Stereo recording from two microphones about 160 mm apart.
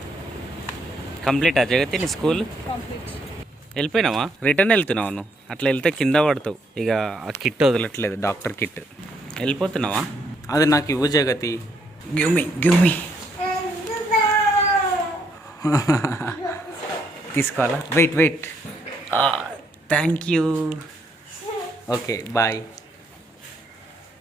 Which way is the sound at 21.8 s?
20° left (ahead or behind).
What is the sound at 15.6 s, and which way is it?
Speech, 20° left (ahead or behind).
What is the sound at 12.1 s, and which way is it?
Speech, 10° left (ahead or behind).